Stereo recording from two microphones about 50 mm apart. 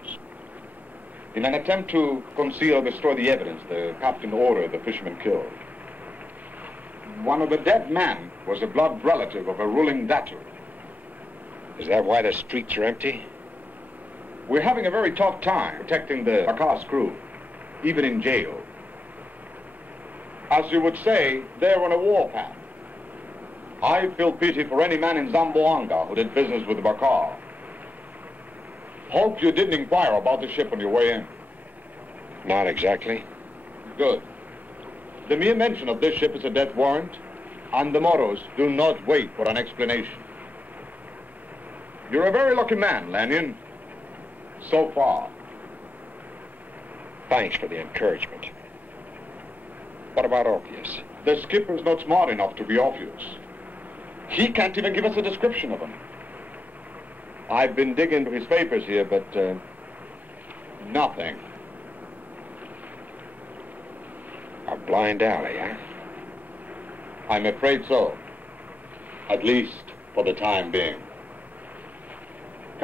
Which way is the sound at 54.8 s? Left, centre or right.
Right.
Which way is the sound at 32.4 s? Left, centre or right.
Right.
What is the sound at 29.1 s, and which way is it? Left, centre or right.
A man's voice, right.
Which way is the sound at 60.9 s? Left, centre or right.
Right.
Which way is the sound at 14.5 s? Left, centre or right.
Right.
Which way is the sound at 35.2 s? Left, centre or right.
Right.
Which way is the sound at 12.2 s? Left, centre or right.
Right.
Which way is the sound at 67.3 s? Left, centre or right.
Right.